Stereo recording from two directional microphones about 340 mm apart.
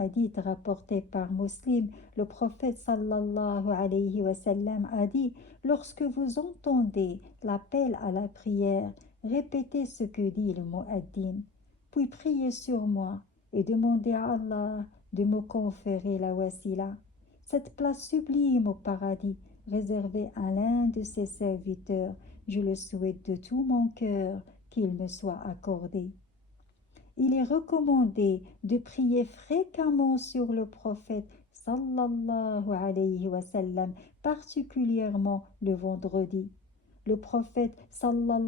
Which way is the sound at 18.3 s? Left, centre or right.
Left.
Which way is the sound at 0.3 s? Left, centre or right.
Centre.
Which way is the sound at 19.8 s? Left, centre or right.
Left.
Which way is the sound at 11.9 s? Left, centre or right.
Centre.